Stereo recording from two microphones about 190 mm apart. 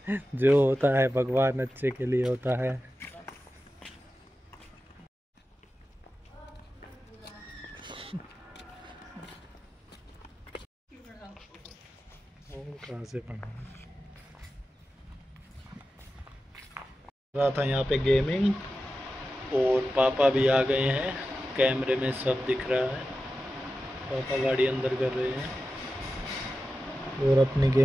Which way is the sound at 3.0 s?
15° left (ahead or behind).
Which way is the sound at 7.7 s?
25° right (ahead or behind).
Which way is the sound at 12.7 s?
Centre (ahead or behind).